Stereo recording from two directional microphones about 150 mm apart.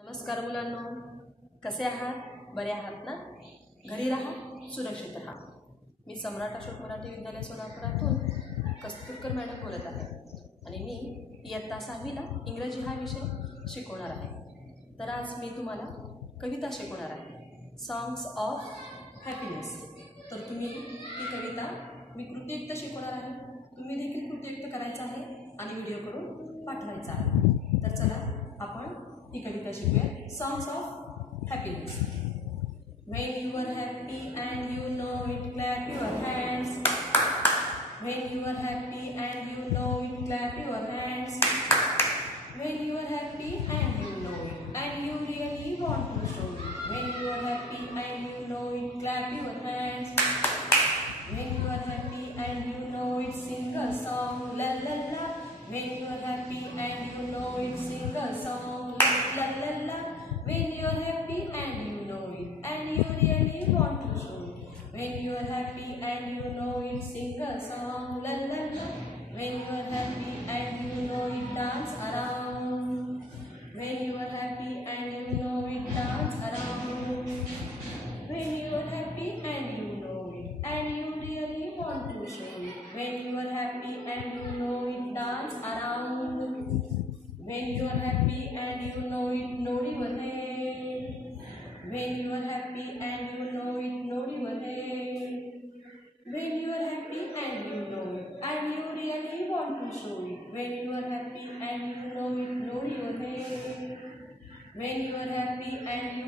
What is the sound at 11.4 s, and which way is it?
A woman's voice, centre (ahead or behind).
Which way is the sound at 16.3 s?
5° left (ahead or behind).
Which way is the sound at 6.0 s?
Centre (ahead or behind).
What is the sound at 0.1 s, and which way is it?
A woman's voice, centre (ahead or behind).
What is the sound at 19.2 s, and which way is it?
A woman's voice, 20° left (ahead or behind).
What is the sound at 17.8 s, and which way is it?
A woman's voice, centre (ahead or behind).